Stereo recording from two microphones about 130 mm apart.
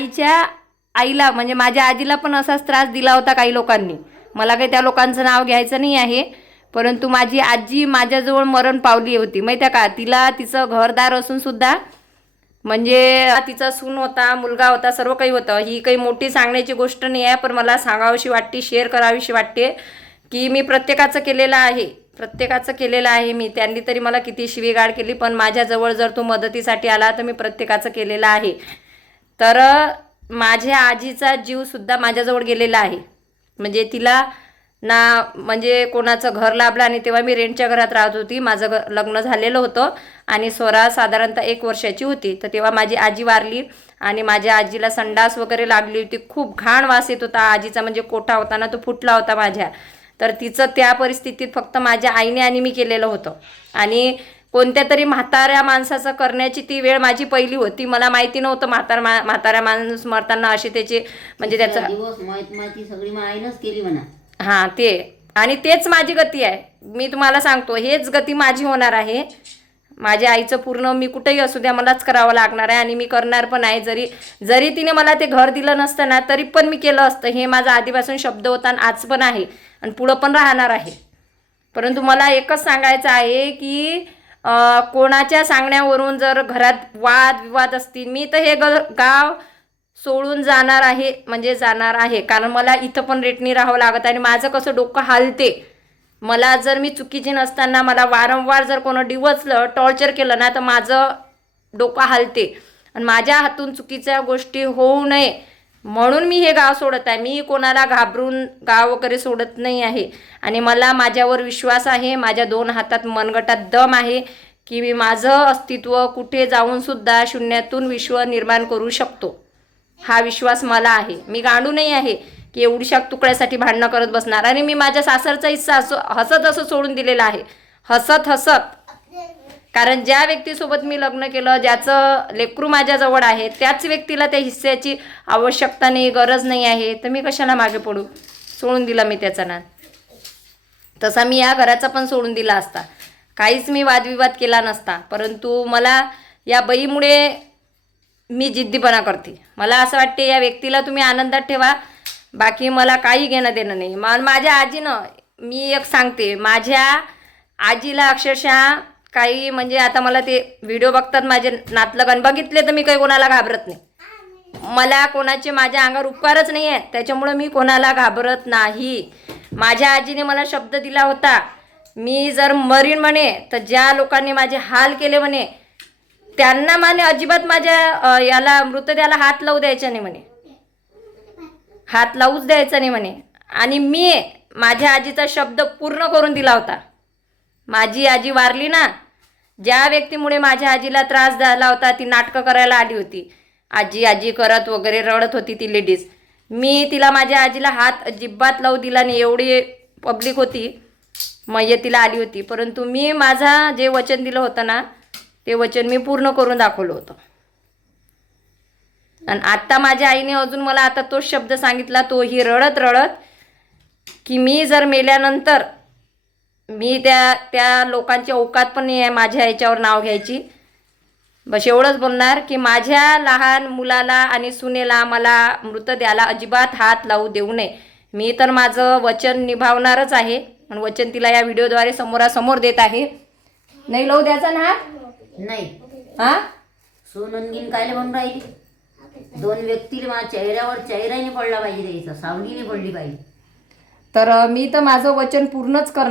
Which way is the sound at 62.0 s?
75° left (ahead or behind).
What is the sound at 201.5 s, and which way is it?
A woman's voice, 10° right (ahead or behind).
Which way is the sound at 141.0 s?
5° right (ahead or behind).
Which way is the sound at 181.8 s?
5° right (ahead or behind).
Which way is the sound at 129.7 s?
5° right (ahead or behind).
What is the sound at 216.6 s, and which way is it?
A woman's voice, 10° right (ahead or behind).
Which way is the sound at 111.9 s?
5° right (ahead or behind).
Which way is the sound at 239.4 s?
20° left (ahead or behind).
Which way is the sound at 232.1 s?
25° right (ahead or behind).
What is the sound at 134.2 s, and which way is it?
A woman's voice, 5° right (ahead or behind).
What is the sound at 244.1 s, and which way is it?
A woman's voice, 25° right (ahead or behind).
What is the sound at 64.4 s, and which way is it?
A woman's voice, 5° right (ahead or behind).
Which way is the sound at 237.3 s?
20° left (ahead or behind).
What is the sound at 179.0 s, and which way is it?
A woman's voice, 10° right (ahead or behind).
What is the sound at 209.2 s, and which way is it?
A woman's voice, 10° right (ahead or behind).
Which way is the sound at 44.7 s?
10° right (ahead or behind).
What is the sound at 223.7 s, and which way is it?
A woman's voice, 5° right (ahead or behind).